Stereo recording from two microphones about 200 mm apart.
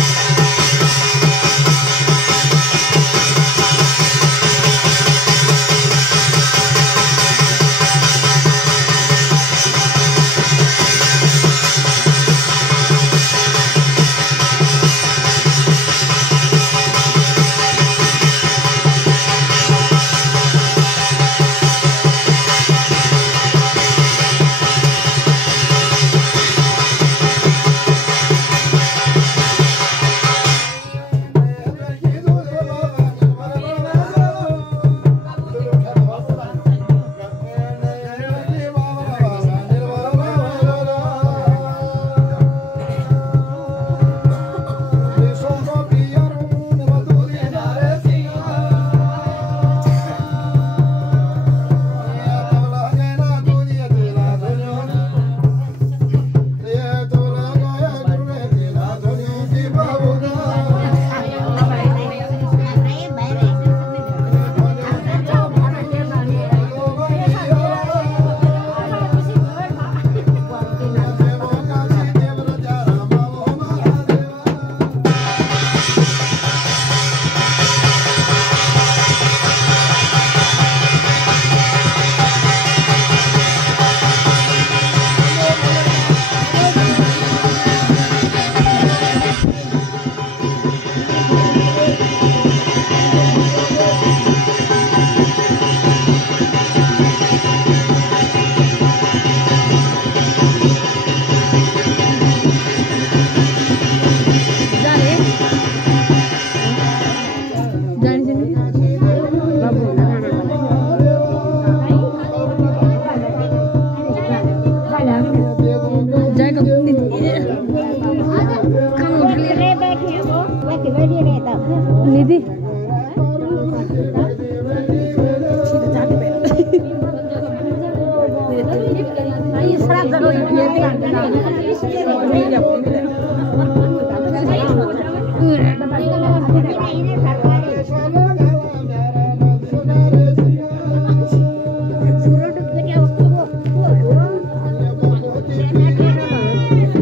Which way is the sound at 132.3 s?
50° right (ahead or behind).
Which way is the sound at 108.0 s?
55° left (ahead or behind).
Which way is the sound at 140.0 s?
45° right (ahead or behind).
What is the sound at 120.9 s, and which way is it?
Music, 30° right (ahead or behind).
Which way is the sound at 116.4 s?
55° left (ahead or behind).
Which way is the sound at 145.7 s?
55° right (ahead or behind).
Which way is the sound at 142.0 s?
50° right (ahead or behind).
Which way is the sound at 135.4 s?
45° right (ahead or behind).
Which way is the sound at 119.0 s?
50° left (ahead or behind).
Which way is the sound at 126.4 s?
55° right (ahead or behind).